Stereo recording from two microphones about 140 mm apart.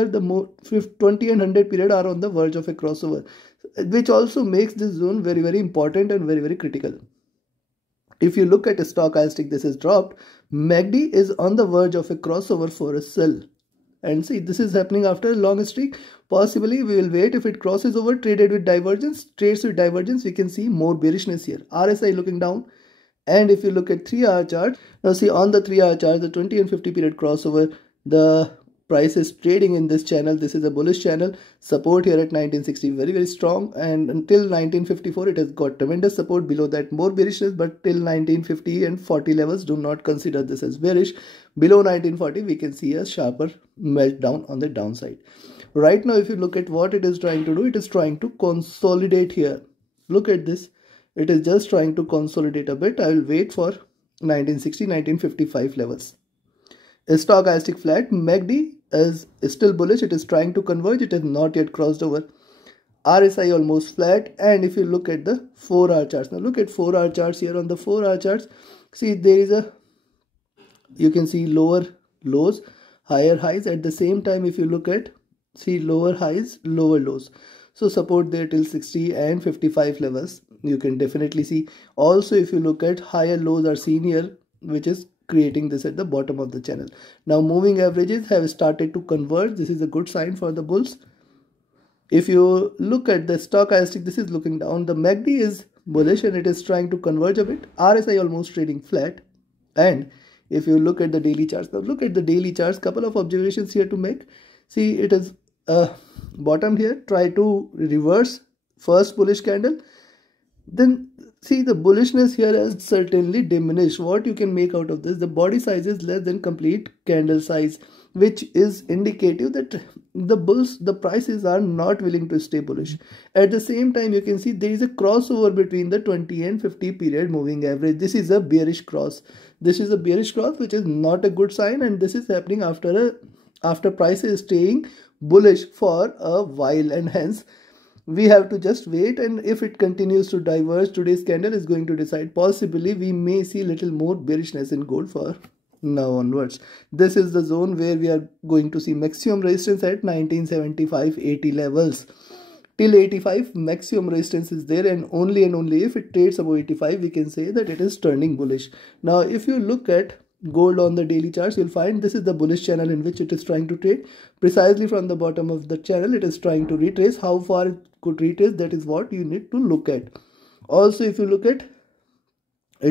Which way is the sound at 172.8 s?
40° left (ahead or behind).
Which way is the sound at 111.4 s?
30° left (ahead or behind).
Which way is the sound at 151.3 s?
30° left (ahead or behind).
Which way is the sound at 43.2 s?
40° left (ahead or behind).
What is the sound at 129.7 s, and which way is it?
Speech, 40° left (ahead or behind).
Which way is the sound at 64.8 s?
35° left (ahead or behind).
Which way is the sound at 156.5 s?
45° left (ahead or behind).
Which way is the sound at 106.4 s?
30° left (ahead or behind).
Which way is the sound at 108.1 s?
30° left (ahead or behind).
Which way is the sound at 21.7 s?
35° left (ahead or behind).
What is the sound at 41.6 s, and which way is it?
Speech, 25° left (ahead or behind).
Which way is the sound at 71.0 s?
35° left (ahead or behind).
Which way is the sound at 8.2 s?
30° left (ahead or behind).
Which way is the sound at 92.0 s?
35° left (ahead or behind).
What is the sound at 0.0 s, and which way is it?
Speech, 35° left (ahead or behind).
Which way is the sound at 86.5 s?
30° left (ahead or behind).